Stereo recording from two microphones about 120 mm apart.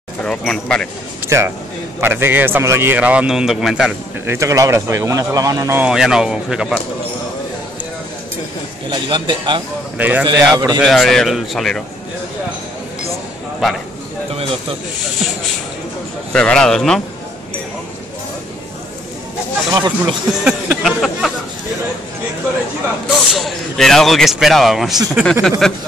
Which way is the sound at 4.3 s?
25° right (ahead or behind).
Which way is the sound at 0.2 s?
5° left (ahead or behind).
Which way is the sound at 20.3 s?
5° right (ahead or behind).